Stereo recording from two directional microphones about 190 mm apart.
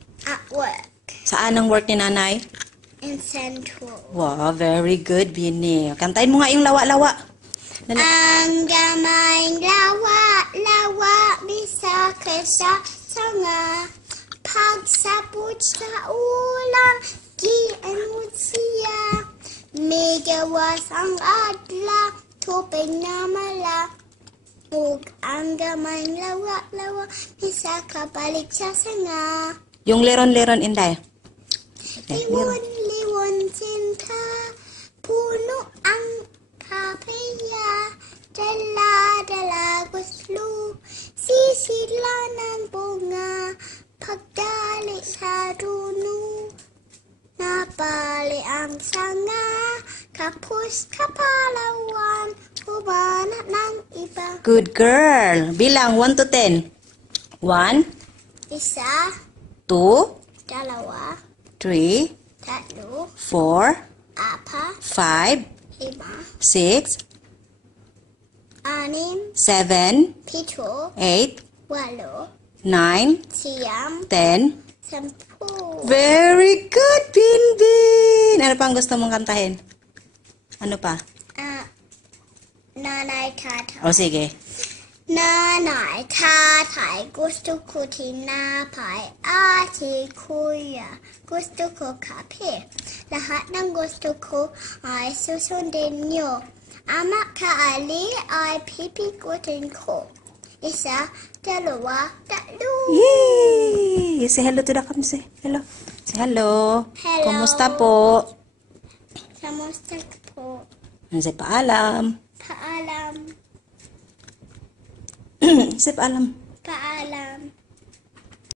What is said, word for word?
At work. Saan ang work ni nanay? In Central. Wow, very good, Bini. Kantayin mo nga yung lawa-lawa. Ang gamayng lawa-lawa, bisa kesa sanga. Pagsabot sa ulan, gianod siya. May gawas ang adla, tupig na mala. Ug ang gamayng lawa-lawa, bisa kabalik sa sanga. Yung leron-leron, Inday. Liwon-liwon sinta, puno ang papaya, dala-dala guslo, sisila ng bunga, pagdali sa duno, napali ang sanga, kapus kapalawan, hubanat ng iba. Good girl. Bilang one to ten. One. Isa. Two. Dalawa. Three, tatlo, four, apat, five, lima, six, anim, seven, pito, eight, walo, nine, siyam, ten, sampu. Very good, Binbin. Ano pang gusto mong kantahin? Ano pa? Uh, nanay, tatay. O, sige. Nanay, tatay, gusto ko tinapay, ate, kuya, gusto ko kape. Lahat ng gusto ko ay susundin nyo. Ama kaali ay pipigutin ko. Isa, dalawa, tatlo. Yay! Say hello to the camera. Say hello. Say hello. Hello. Kumusta po? Kumusta po? Say paalam. Paalam. Say paalam. Paalam.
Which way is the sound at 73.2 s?
20° right (ahead or behind).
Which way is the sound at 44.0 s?
15° right (ahead or behind).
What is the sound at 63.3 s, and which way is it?
A woman's voice, 5° left (ahead or behind).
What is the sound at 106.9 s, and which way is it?
A child's voice, 25° right (ahead or behind).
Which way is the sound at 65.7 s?
20° right (ahead or behind).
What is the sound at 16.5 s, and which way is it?
Child singing, 10° right (ahead or behind).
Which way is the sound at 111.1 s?
10° left (ahead or behind).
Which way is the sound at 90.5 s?
15° right (ahead or behind).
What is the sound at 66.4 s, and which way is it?
A woman's voice, centre (ahead or behind).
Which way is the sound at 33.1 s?
15° right (ahead or behind).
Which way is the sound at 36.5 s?
20° right (ahead or behind).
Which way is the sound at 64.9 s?
5° left (ahead or behind).